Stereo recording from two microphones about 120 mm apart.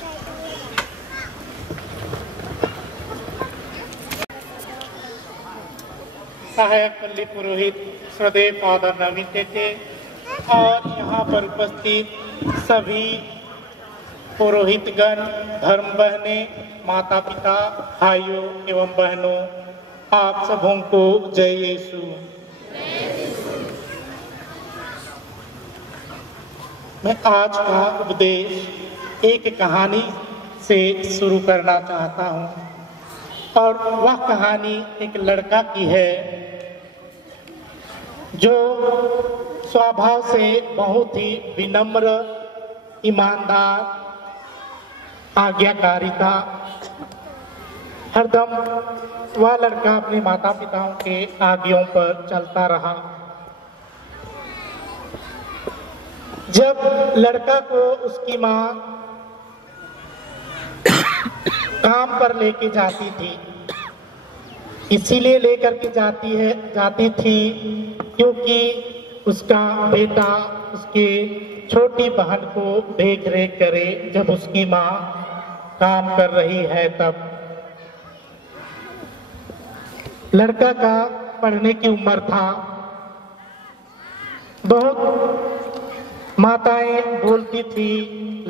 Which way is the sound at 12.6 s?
30° right (ahead or behind).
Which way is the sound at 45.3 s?
35° right (ahead or behind).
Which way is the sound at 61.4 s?
30° right (ahead or behind).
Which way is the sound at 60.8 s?
5° right (ahead or behind).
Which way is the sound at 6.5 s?
35° right (ahead or behind).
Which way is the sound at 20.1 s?
30° right (ahead or behind).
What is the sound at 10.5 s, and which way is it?
A man's voice, 30° right (ahead or behind).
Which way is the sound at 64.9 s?
35° right (ahead or behind).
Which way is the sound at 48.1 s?
35° right (ahead or behind).